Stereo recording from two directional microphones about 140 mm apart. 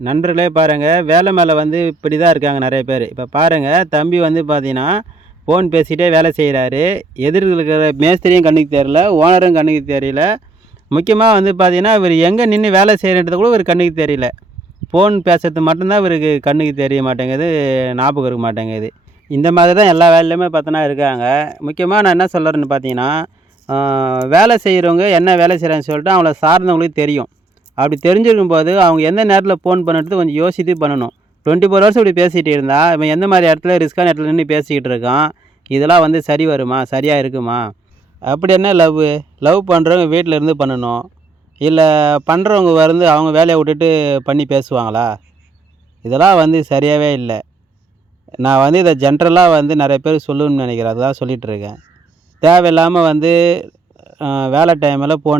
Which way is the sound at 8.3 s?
50° right (ahead or behind).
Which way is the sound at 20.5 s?
5° left (ahead or behind).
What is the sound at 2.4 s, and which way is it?
Speech, 15° right (ahead or behind).